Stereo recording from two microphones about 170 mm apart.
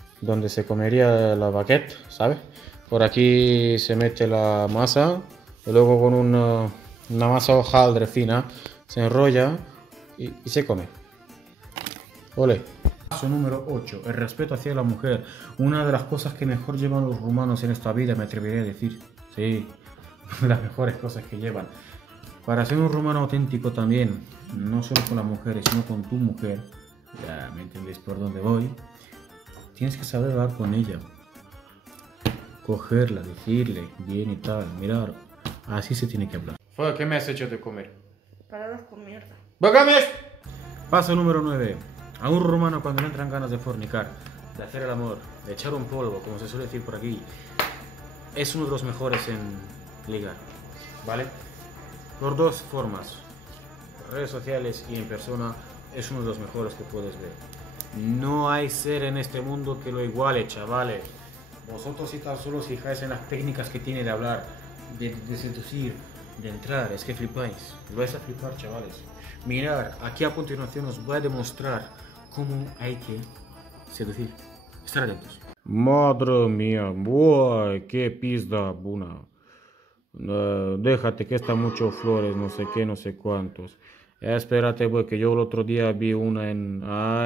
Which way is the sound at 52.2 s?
15° right (ahead or behind).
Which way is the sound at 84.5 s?
Centre (ahead or behind).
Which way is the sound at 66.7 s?
5° right (ahead or behind).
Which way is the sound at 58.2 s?
10° right (ahead or behind).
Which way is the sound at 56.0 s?
5° right (ahead or behind).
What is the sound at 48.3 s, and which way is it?
Speech, 5° right (ahead or behind).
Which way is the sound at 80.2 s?
15° left (ahead or behind).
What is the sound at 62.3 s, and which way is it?
Speech, 10° right (ahead or behind).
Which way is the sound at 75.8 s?
15° left (ahead or behind).